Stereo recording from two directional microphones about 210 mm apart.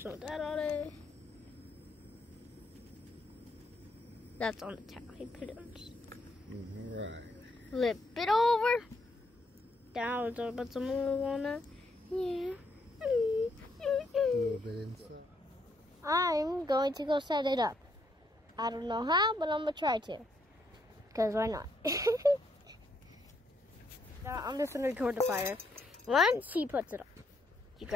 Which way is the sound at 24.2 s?
20° right (ahead or behind).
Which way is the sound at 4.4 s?
5° left (ahead or behind).